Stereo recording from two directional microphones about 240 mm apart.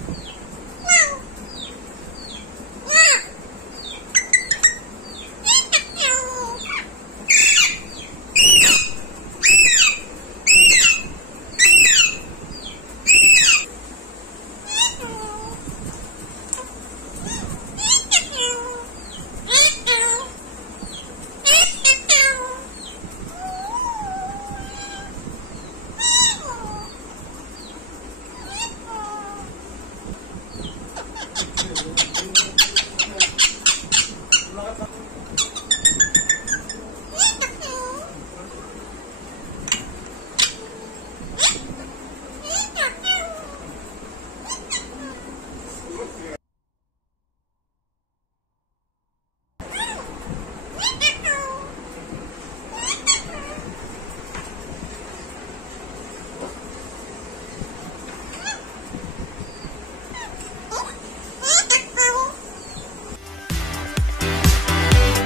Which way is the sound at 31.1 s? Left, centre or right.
Centre.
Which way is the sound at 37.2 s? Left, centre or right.
Centre.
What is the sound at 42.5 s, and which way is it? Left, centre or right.
Children playing, centre.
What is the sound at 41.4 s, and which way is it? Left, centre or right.
Cat, centre.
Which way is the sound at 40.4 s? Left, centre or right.
Centre.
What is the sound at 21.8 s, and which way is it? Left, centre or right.
Cat, right.